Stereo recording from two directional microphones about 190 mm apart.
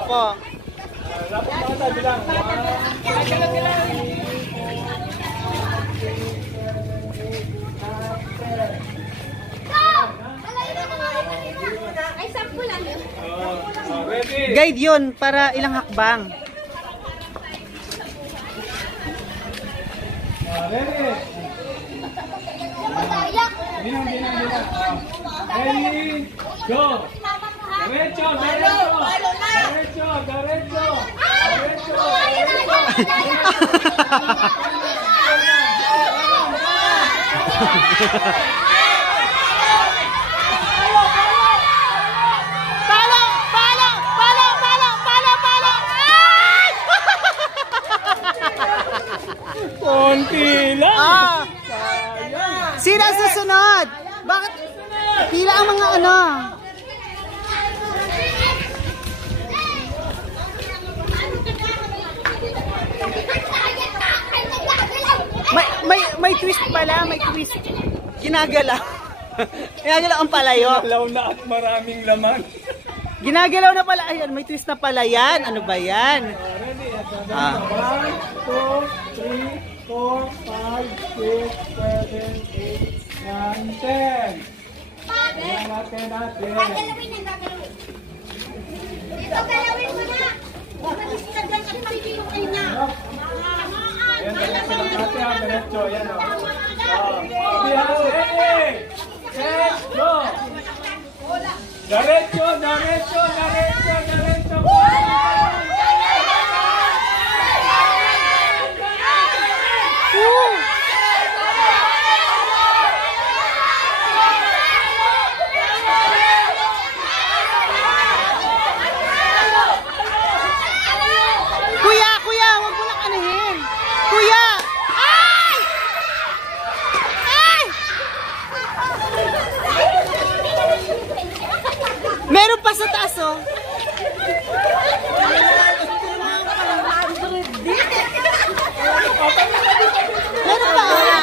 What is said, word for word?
Po. Ay, sample lang yun. Guide yun para ilang hakbang. Ready? Bilang, bilang, bilang. Ready, go. Derecho, derecho. Derecho, derecho. Derecho, derecho. Konti lang. Ah. Sino susunod? Bakit? Pila ang mga ano? May may may twist pala, may twist. Ginagalaw. Ginagalaw ang palayo. Ginagalaw na at maraming laman. Ginagalaw na pala. Ayan, may twist na pala yan. Ano ba yan? Ah. one, two, three, four, five, six, seven, eight, nine, ten. Ayan natin natin. Gagalawin na, gagalawin. Ito, galawin mo na. Mag-istag lang at pagkilukay na. Ayan, diretso lang natin ha, diretso. Ayan o. Ready, set, go. Diretso, diretso, diretso, diretso. Meron pa sa taas, oh. Meron pa, oh.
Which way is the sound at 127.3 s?
5° left (ahead or behind).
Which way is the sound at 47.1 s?
Centre (ahead or behind).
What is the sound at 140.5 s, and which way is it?
Chatter, centre (ahead or behind).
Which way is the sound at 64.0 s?
10° left (ahead or behind).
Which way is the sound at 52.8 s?
15° left (ahead or behind).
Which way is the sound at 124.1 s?
5° left (ahead or behind).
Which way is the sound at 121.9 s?
5° left (ahead or behind).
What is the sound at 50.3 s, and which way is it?
Speech, 40° right (ahead or behind).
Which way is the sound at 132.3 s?
Centre (ahead or behind).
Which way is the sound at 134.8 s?
35° left (ahead or behind).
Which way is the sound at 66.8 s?
10° left (ahead or behind).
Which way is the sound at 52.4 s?
10° right (ahead or behind).